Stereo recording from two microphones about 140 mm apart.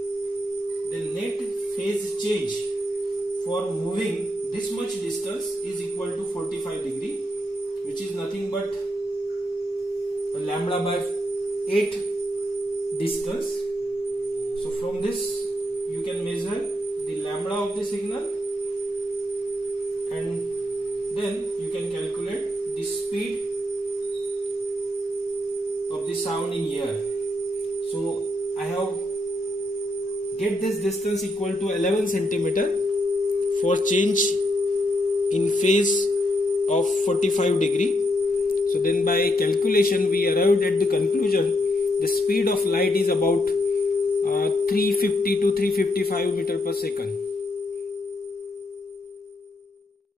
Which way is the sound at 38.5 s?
85° left.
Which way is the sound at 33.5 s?
70° left (ahead or behind).